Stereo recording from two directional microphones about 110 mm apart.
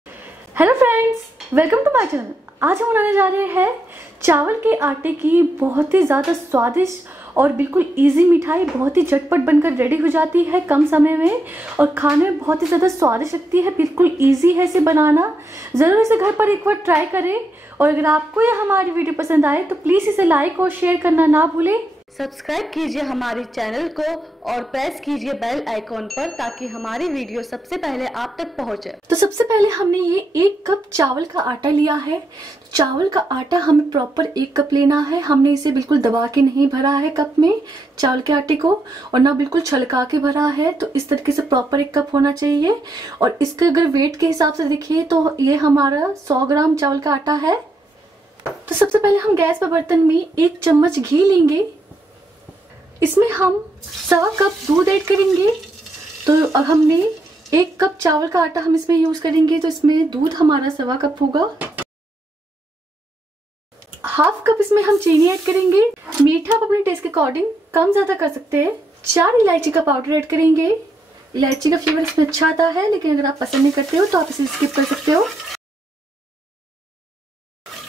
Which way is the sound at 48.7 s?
20° right (ahead or behind).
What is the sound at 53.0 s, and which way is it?
A woman's voice, 20° right (ahead or behind).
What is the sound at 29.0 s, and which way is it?
Speech, 30° right (ahead or behind).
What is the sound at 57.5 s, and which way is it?
A woman's voice, 30° right (ahead or behind).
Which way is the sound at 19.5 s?
20° right (ahead or behind).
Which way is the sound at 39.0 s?
35° right (ahead or behind).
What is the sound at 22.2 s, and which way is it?
A woman's voice, centre (ahead or behind).